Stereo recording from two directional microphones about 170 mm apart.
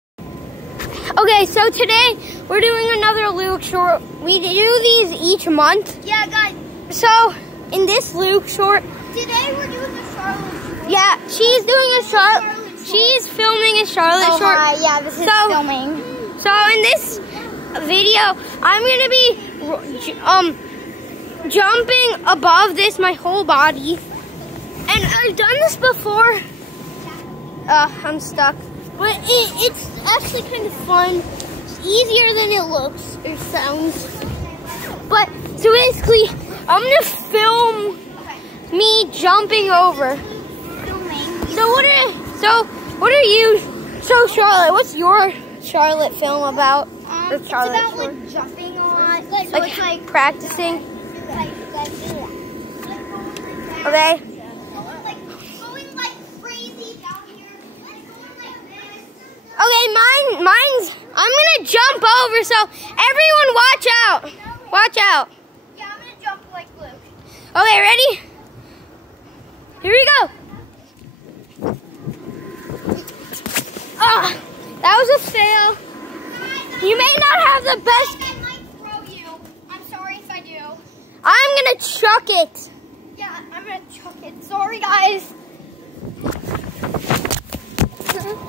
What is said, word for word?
Okay, so today we're doing another Luke short. We do these each month. Yeah, guys. So in this Luke short, today we're doing a Charlotte short. Yeah, she's doing a Charlotte. Charlotte she's filming a Charlotte oh, short. Hi. Yeah, this is so, filming. So in this video, I'm gonna be um jumping above this my whole body, and I've done this before. Uh, I'm stuck. But it, it's actually kind of fun. It's easier than it looks or sounds. But, so basically, I'm going to film me jumping over. So what are, so what are you, so Charlotte, what's your Charlotte film about? Um, or Charlotte it's about short? like jumping a lot. Like, so like, it's like practicing? Okay. Okay, mine, mine's, I'm gonna jump over, so everyone watch out. Watch out. Yeah, I'm gonna jump like Luke. Okay, ready? Here we go. Ah, that was a fail. You may not have the best. I might throw you. I'm sorry if I do. I'm gonna chuck it. Yeah, I'm gonna chuck it. Sorry, guys.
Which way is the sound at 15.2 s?
15° right (ahead or behind).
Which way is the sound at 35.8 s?
20° right (ahead or behind).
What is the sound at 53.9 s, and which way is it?
Speech, 15° right (ahead or behind).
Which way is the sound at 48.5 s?
55° right (ahead or behind).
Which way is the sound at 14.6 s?
25° right (ahead or behind).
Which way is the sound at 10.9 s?
10° left (ahead or behind).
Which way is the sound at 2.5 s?
10° right (ahead or behind).